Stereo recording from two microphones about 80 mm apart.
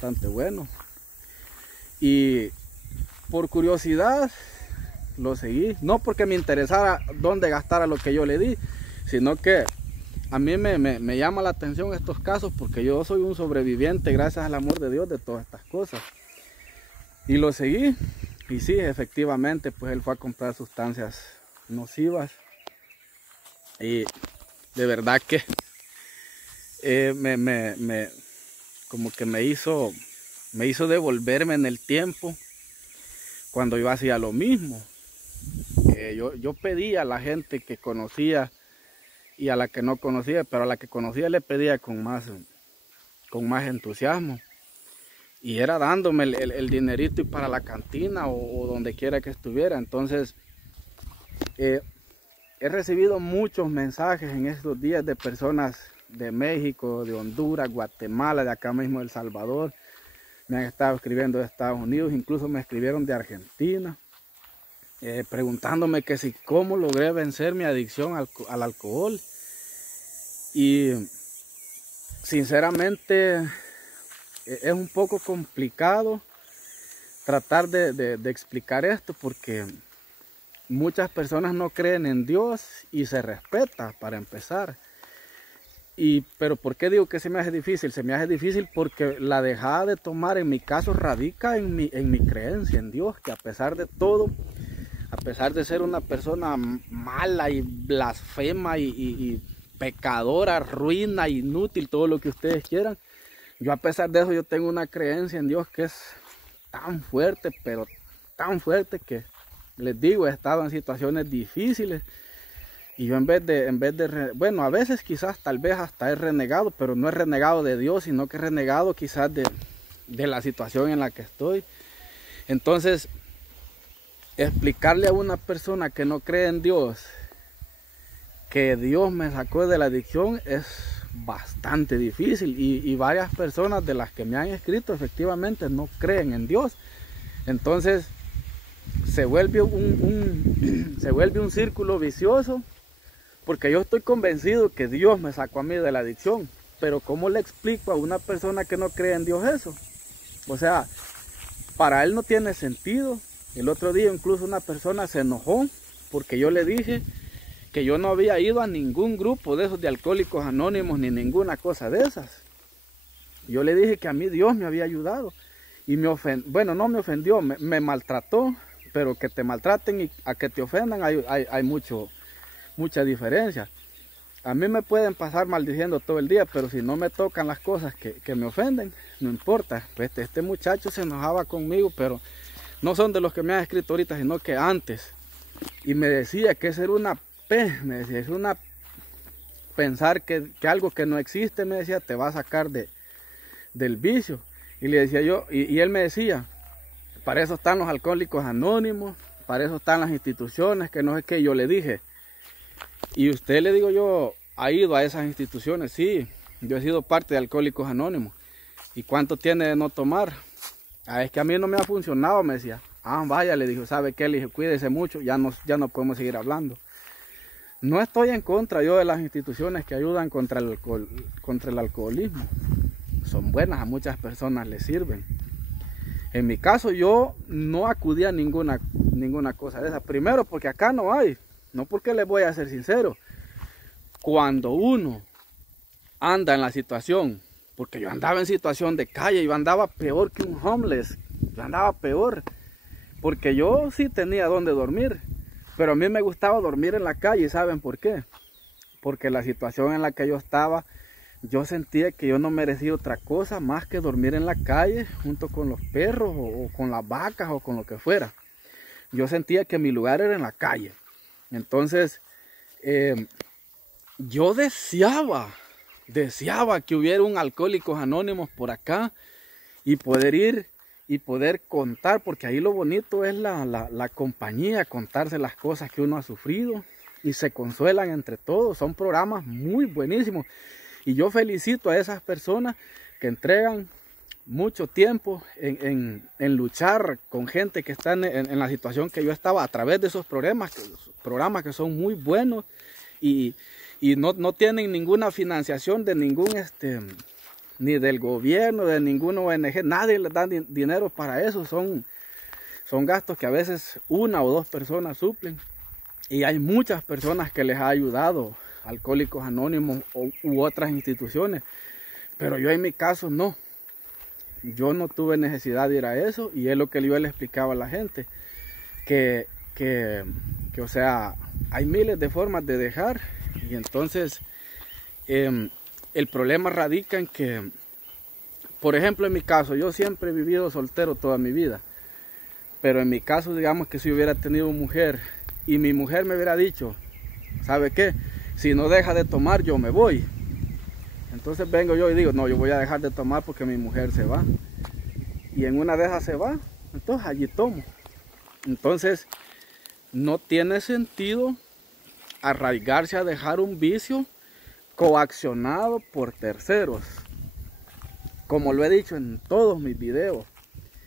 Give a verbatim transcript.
bastante bueno. Y por curiosidad lo seguí, no porque me interesara dónde gastara lo que yo le di, sino que a mí me, me, me llama la atención estos casos, porque yo soy un sobreviviente gracias al amor de Dios de todas estas cosas. Y lo seguí, y sí, efectivamente, pues él fue a comprar sustancias nocivas. Y de verdad que eh, me, me, me, como que me hizo, me hizo devolverme en el tiempo cuando yo hacía lo mismo. Eh, yo, yo pedía a la gente que conocía y a la que no conocía, pero a la que conocía le pedía con más, con más entusiasmo. Y era dándome el, el, el dinerito y para la cantina o, o donde quiera que estuviera. Entonces, eh, he recibido muchos mensajes en estos días de personas de México, de Honduras, Guatemala, de acá mismo de El Salvador. Me han estado escribiendo de Estados Unidos, incluso me escribieron de Argentina, eh, preguntándome que si cómo logré vencer mi adicción al, al alcohol. Y sinceramente es un poco complicado tratar de, de, de explicar esto, porque muchas personas no creen en Dios y se respeta para empezar. Y, pero ¿por qué digo que se me hace difícil? Se me hace difícil porque la dejada de tomar en mi caso radica en mi, en mi creencia en Dios, que a pesar de todo, a pesar de ser una persona mala y blasfema y, y, y pecadora, ruina, inútil, todo lo que ustedes quieran, yo a pesar de eso yo tengo una creencia en Dios que es tan fuerte, pero tan fuerte que les digo, he estado en situaciones difíciles. Y yo en vez de, en vez de, bueno, a veces quizás tal vez hasta he renegado, pero no he renegado de Dios, sino que he renegado quizás de, de la situación en la que estoy. Entonces, explicarle a una persona que no cree en Dios, que Dios me sacó de la adicción, es bastante difícil. Y, y varias personas de las que me han escrito efectivamente no creen en Dios. Entonces, se vuelve un, un, se vuelve un círculo vicioso. Porque yo estoy convencido que Dios me sacó a mí de la adicción. Pero ¿cómo le explico a una persona que no cree en Dios eso? O sea, para él no tiene sentido. El otro día incluso una persona se enojó porque yo le dije que yo no había ido a ningún grupo de esos de alcohólicos anónimos ni ninguna cosa de esas. Yo le dije que a mí Dios me había ayudado. Y me ofendió, bueno, no me ofendió, me, me maltrató. Pero que te maltraten y a que te ofendan hay, hay, hay mucho... mucha diferencia. A mí me pueden pasar maldiciendo todo el día, pero si no me tocan las cosas que, que me ofenden, no importa. Pues este, este muchacho se enojaba conmigo, pero no son de los que me han escrito ahorita, sino que antes. Y me decía que eso era una P, me decía, es una pensar que, que algo que no existe, me decía, te va a sacar de, del vicio. Y le decía yo, y, y él me decía, para eso están los alcohólicos anónimos, para eso están las instituciones, que no sé qué. Yo le dije, y usted, le digo yo, ha ido a esas instituciones. Sí, yo he sido parte de Alcohólicos Anónimos. ¿Y cuánto tiene de no tomar? Ah, es que a mí no me ha funcionado, me decía. Ah, vaya, le dije, ¿sabe qué? Le dije, cuídese mucho, ya no, ya no podemos seguir hablando. No estoy en contra yo de las instituciones que ayudan contra el alcohol, contra el alcoholismo. Son buenas, a muchas personas les sirven. En mi caso yo no acudí a ninguna, ninguna cosa de esa. Primero porque acá no hay, no porque les voy a ser sincero. Cuando uno anda en la situación, porque yo andaba en situación de calle, yo andaba peor que un homeless, yo andaba peor, porque yo sí tenía donde dormir, pero a mí me gustaba dormir en la calle. ¿Saben por qué? Porque la situación en la que yo estaba, yo sentía que yo no merecía otra cosa más que dormir en la calle junto con los perros o, o con las vacas o con lo que fuera. Yo sentía que mi lugar era en la calle. Entonces, eh, yo deseaba, deseaba que hubiera un Alcohólicos Anónimos por acá y poder ir y poder contar, porque ahí lo bonito es la, la, la compañía, contarse las cosas que uno ha sufrido y se consuelan entre todos. Son programas muy buenísimos. Y yo felicito a esas personas que entregan mucho tiempo en, en, en luchar con gente que está en, en, en la situación que yo estaba, a través de esos programas, que, programas que son muy buenos y, y no, no tienen ninguna financiación de ningún, este, ni del gobierno, de ninguna O N G, nadie les da di dinero para eso. Son, son gastos que a veces una o dos personas suplen. Y hay muchas personas que les ha ayudado Alcohólicos Anónimos u, u otras instituciones, pero yo en mi caso no, yo no tuve necesidad de ir a eso, y es lo que yo le explicaba a la gente, que, que, que o sea, hay miles de formas de dejar, y entonces eh, el problema radica en que, por ejemplo, en mi caso, yo siempre he vivido soltero toda mi vida, pero en mi caso, digamos que si hubiera tenido mujer, y mi mujer me hubiera dicho, ¿sabe qué? Si no deja de tomar, yo me voy. Entonces vengo yo y digo, no, yo voy a dejar de tomar porque mi mujer se va. Y en una de esas se va, entonces allí tomo. Entonces, no tiene sentido arraigarse a dejar un vicio coaccionado por terceros. Como lo he dicho en todos mis videos,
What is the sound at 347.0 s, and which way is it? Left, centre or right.
Speech, left.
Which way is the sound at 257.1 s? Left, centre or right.
Left.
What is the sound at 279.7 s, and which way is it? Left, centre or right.
Speech, left.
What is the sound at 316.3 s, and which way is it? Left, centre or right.
Speech, left.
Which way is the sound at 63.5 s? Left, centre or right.
Left.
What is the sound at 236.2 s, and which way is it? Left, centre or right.
Speech, centre.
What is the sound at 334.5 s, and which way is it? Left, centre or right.
Speech, left.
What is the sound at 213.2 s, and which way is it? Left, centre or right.
Speech, left.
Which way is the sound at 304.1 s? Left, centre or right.
Left.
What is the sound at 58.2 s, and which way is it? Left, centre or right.
Speech, left.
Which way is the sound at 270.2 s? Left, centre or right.
Left.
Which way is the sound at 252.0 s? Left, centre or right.
Left.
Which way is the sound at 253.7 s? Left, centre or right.
Left.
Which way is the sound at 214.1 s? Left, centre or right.
Left.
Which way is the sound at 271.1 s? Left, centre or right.
Left.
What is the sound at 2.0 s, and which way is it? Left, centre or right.
Speech, left.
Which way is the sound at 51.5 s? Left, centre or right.
Left.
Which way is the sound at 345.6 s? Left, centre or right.
Left.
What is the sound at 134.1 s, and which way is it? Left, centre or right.
Speech, left.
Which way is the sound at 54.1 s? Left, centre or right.
Left.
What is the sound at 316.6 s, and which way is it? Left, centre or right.
Speech, left.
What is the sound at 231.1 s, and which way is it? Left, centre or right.
Speech, left.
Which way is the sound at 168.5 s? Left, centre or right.
Left.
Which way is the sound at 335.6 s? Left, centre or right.
Centre.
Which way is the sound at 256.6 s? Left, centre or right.
Left.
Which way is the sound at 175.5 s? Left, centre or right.
Left.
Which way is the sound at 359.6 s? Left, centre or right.
Left.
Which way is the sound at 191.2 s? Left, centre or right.
Left.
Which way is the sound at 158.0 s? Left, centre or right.
Centre.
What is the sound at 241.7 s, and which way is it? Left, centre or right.
Speech, left.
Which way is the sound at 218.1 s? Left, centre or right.
Left.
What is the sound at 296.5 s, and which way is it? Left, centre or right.
Speech, left.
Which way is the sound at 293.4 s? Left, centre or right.
Centre.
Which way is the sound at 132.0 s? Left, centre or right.
Left.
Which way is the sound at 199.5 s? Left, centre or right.
Left.